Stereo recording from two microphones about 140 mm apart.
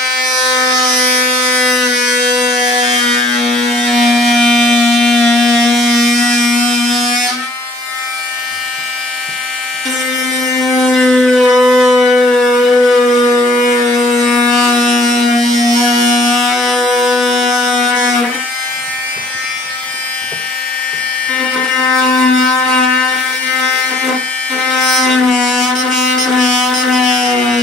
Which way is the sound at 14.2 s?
Centre (ahead or behind).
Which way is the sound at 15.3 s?
Centre (ahead or behind).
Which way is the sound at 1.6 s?
Centre (ahead or behind).